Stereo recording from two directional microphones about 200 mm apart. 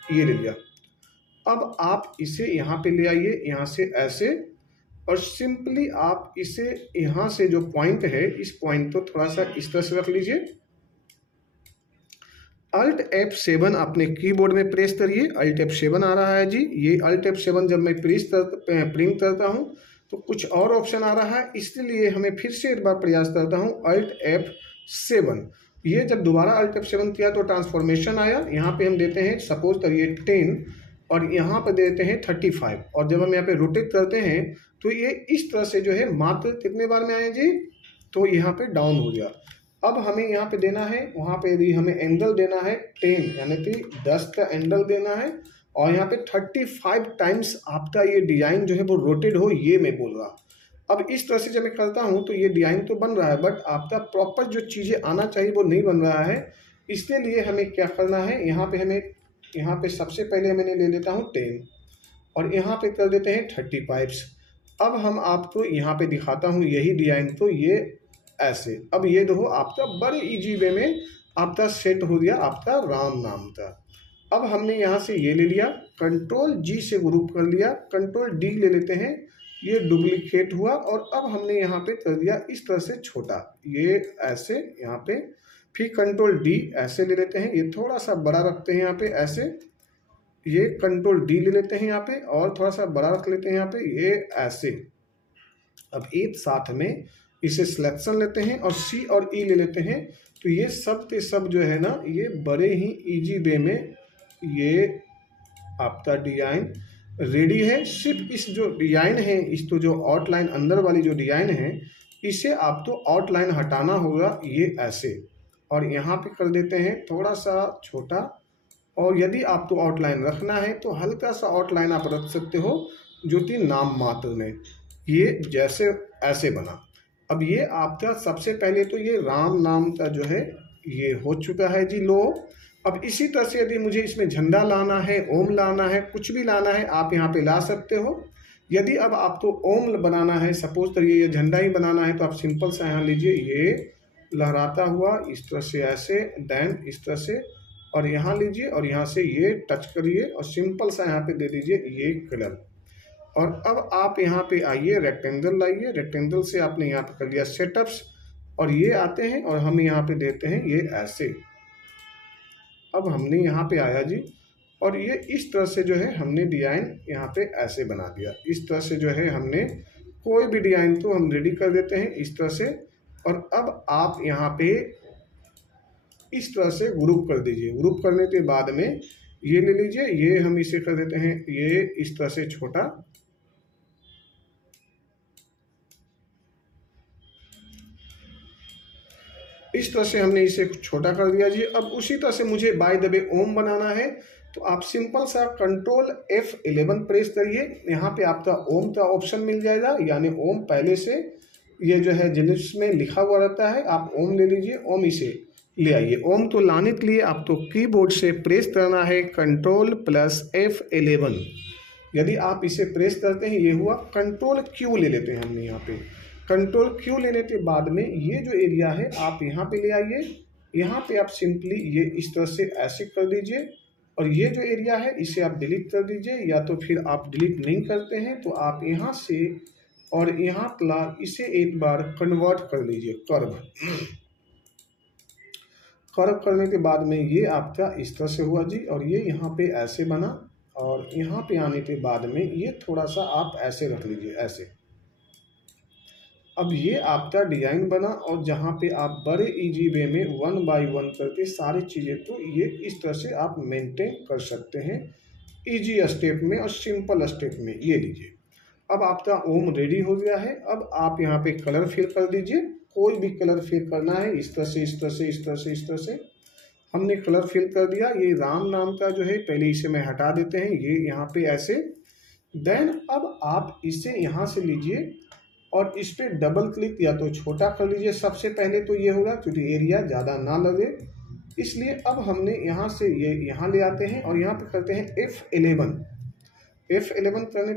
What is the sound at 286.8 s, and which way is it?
Speech, 40° left (ahead or behind).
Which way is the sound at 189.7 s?
45° left (ahead or behind).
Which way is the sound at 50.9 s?
40° left (ahead or behind).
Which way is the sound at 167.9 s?
40° left (ahead or behind).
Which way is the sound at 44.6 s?
30° left (ahead or behind).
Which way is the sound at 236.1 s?
35° left (ahead or behind).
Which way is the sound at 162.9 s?
45° left (ahead or behind).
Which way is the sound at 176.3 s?
40° left (ahead or behind).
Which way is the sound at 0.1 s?
45° left (ahead or behind).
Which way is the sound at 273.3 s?
30° left (ahead or behind).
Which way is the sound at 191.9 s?
45° left (ahead or behind).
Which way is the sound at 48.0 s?
40° left (ahead or behind).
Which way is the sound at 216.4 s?
40° left (ahead or behind).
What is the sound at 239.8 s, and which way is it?
Speech, 35° left (ahead or behind).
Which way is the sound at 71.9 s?
40° left (ahead or behind).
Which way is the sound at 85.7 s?
40° left (ahead or behind).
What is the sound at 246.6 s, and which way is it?
Speech, 35° left (ahead or behind).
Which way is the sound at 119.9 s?
40° left (ahead or behind).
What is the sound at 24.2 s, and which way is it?
Speech, 45° left (ahead or behind).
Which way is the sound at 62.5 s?
35° left (ahead or behind).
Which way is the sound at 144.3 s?
40° left (ahead or behind).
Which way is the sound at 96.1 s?
40° left (ahead or behind).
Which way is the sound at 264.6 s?
35° left (ahead or behind).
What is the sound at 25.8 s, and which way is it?
Speech, 45° left (ahead or behind).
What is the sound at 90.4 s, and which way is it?
Speech, 40° left (ahead or behind).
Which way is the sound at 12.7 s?
45° left (ahead or behind).